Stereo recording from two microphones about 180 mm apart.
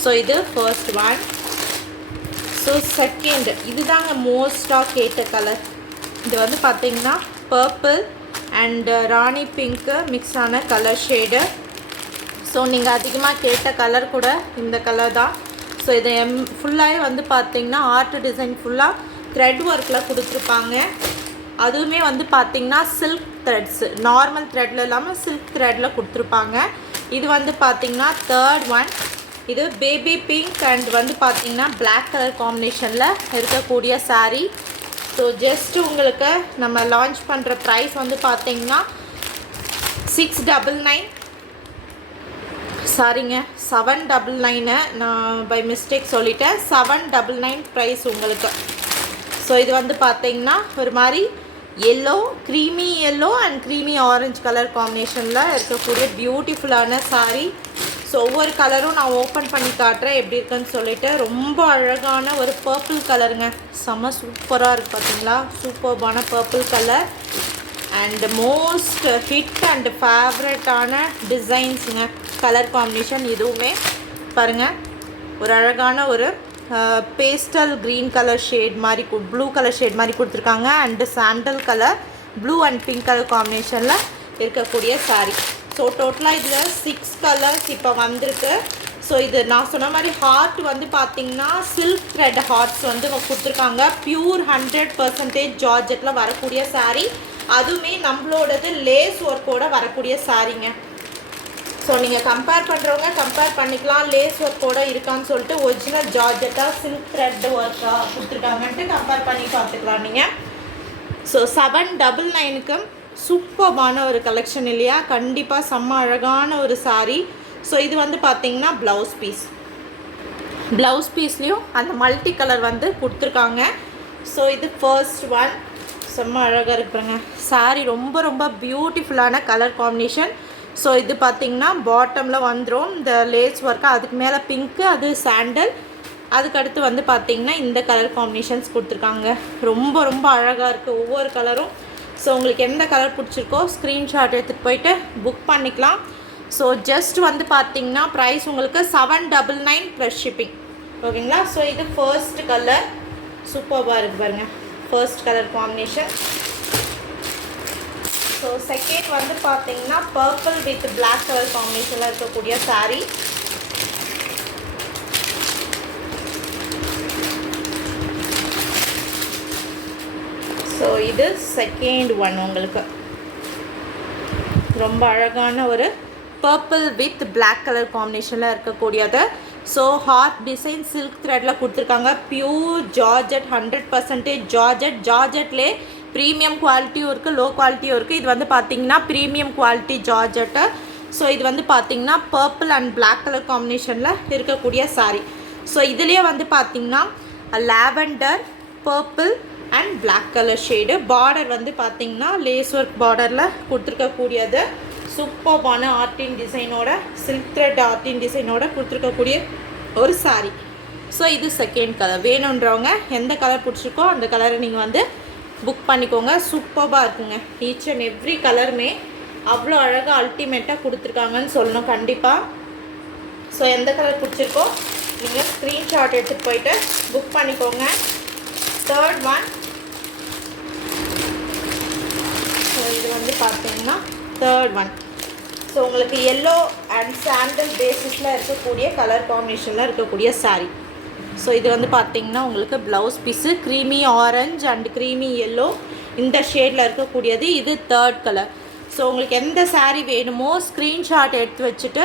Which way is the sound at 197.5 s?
15° right (ahead or behind).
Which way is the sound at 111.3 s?
35° right (ahead or behind).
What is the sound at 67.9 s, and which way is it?
Speech, 25° right (ahead or behind).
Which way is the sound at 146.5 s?
20° right (ahead or behind).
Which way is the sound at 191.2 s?
35° right (ahead or behind).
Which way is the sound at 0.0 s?
25° right (ahead or behind).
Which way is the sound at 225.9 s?
40° right (ahead or behind).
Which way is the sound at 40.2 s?
30° right (ahead or behind).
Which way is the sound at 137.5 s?
35° right (ahead or behind).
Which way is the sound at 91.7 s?
30° right (ahead or behind).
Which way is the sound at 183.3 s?
30° right (ahead or behind).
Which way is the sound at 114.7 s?
35° right (ahead or behind).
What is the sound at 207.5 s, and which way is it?
A woman's voice, 35° right (ahead or behind).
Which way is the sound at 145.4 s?
40° right (ahead or behind).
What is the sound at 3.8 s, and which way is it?
A woman's voice, 30° right (ahead or behind).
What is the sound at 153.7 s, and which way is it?
A woman's voice, 40° right (ahead or behind).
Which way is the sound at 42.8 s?
25° right (ahead or behind).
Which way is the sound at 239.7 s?
40° right (ahead or behind).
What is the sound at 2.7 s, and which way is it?
A child's voice, 10° right (ahead or behind).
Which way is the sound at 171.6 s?
40° right (ahead or behind).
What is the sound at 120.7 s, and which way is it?
A woman's voice, 30° right (ahead or behind).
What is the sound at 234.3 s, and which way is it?
A woman's voice, 35° right (ahead or behind).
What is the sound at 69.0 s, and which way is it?
A woman's voice, 25° right (ahead or behind).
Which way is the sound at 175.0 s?
40° right (ahead or behind).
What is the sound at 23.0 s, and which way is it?
A woman's voice, 20° right (ahead or behind).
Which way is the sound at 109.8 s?
40° right (ahead or behind).